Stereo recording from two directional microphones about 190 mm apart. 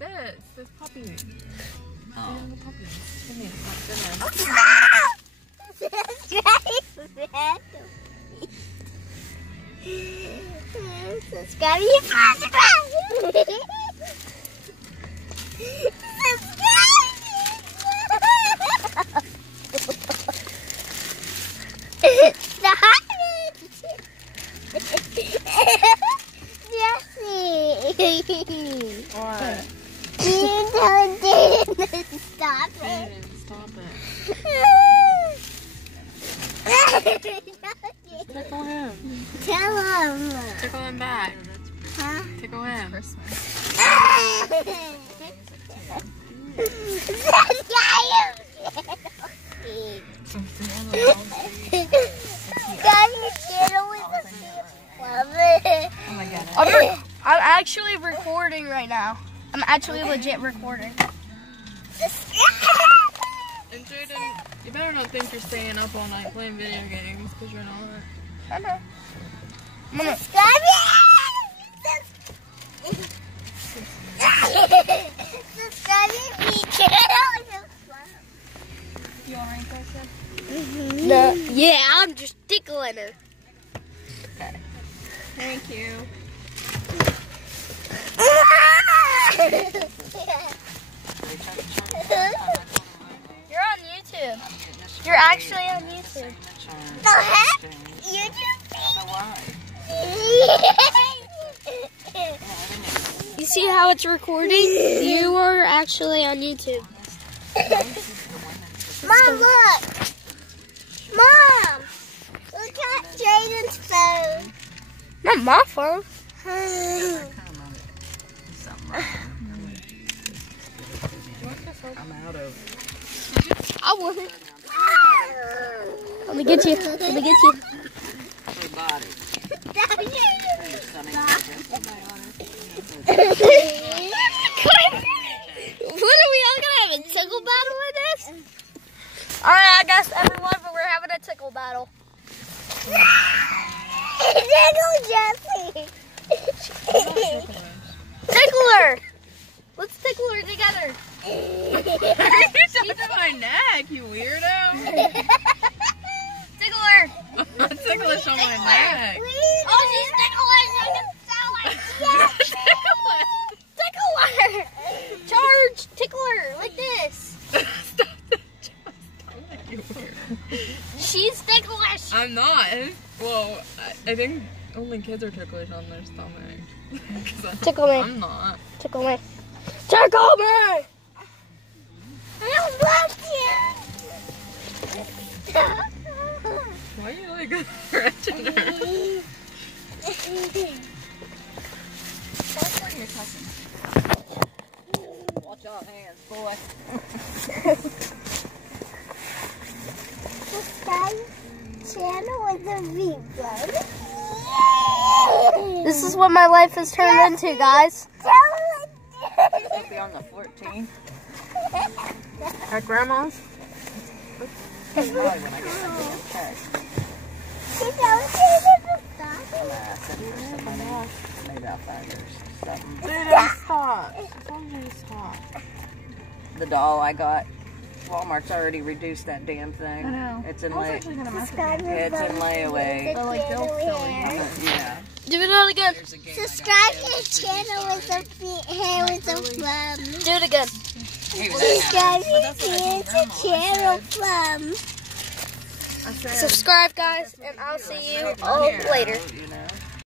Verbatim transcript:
This, this puppy. Oh. Puppy. Come here. Subscribe. What? You don't stop it. Stop it. Tickle him. Tell him. Tickle him back. Huh? Tickle him. Christmas. Oh my god. I'm, re I'm actually recording right now. I'm actually legit recording. And Jaden, you better not think you're staying up all night playing video games, because you're not. I know. Subscribe! Subscribe to my channel! You alright, Jessica? Mm-hmm. No. Yeah, I'm just tickling her. Okay. Thank you. You're on YouTube. You're actually on YouTube. The heck? YouTube? You see how it's recording? You are actually on YouTube. Mom, look. Mom. Look at Jaden's phone. Not my phone. I'm out of. I want it. Let me get you. Let me get you. What are we all gonna have a tickle battle with this? Alright, I guess everyone, but we're having a tickle battle. Tickle Jessie. Tickle her. Let's tickle her together. You're touching my neck, you weirdo. Tickle her. Ticklish on my neck. Please. Oh, she's tickling. You can sound like yes. Tickle her. Tickle her. Charge. Tickle her like this. Stop that. Stop you weirdo. She's ticklish. I'm not. Well, I, I think only kids are ticklish on their stomach. Tickle me. I'm not. Tickle me. Tickle me! I don't want you! Why are you like stretching her? That's what you're touching. Watch your hands, boy. This channel is a vegan. This is what my life has turned Jessie, into, guys. It'll be on the fourteenth. At Grandma's? That's probably when I get my damn check. Maybe about five years. Something. Stop. Stop. The doll I got. Walmart's already reduced that damn thing. I know. It's in lay. It's in layaway. But like they'll fill it. Yeah. Do it all again. Subscribe to the channel with a hair with a plum. Do it again. Subscribe to the channel plum. Subscribe, guys, and I'll see you all later.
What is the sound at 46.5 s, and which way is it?
Music, 15° right (ahead or behind).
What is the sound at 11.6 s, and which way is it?
A child's voice, 5° right (ahead or behind).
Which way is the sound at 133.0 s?
35° right (ahead or behind).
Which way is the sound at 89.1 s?
20° right (ahead or behind).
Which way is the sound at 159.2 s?
40° left (ahead or behind).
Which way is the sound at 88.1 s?
20° right (ahead or behind).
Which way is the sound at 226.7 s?
25° left (ahead or behind).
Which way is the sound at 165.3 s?
30° left (ahead or behind).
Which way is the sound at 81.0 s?
35° left (ahead or behind).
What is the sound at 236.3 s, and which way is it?
Speech, 10° left (ahead or behind).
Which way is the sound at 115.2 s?
5° right (ahead or behind).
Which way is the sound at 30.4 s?
20° left (ahead or behind).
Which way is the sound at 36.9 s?
15° left (ahead or behind).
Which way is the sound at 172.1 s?
45° left (ahead or behind).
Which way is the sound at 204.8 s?
10° right (ahead or behind).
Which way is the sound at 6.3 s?
15° left (ahead or behind).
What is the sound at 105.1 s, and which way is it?
Speech, 25° left (ahead or behind).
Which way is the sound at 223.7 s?
15° left (ahead or behind).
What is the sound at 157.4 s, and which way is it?
Speech, 45° left (ahead or behind).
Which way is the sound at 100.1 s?
20° left (ahead or behind).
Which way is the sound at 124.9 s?
65° right (ahead or behind).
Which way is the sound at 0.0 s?
10° right (ahead or behind).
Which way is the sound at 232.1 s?
30° left (ahead or behind).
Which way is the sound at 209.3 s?
15° right (ahead or behind).